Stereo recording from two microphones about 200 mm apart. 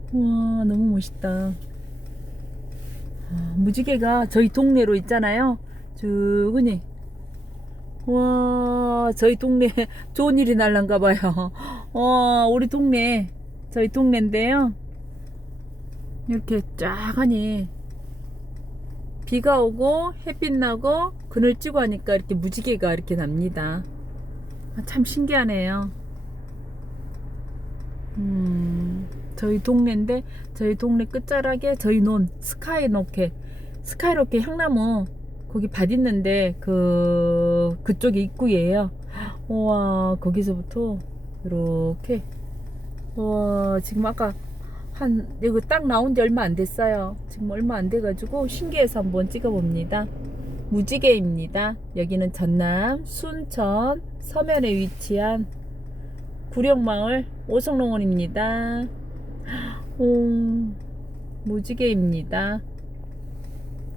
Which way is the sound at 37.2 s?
20° left (ahead or behind).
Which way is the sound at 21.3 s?
15° right (ahead or behind).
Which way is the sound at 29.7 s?
10° right (ahead or behind).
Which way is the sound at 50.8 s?
10° right (ahead or behind).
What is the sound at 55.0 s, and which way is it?
A woman's voice, 5° right (ahead or behind).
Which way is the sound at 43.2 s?
10° right (ahead or behind).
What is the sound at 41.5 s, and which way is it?
Speech, 5° right (ahead or behind).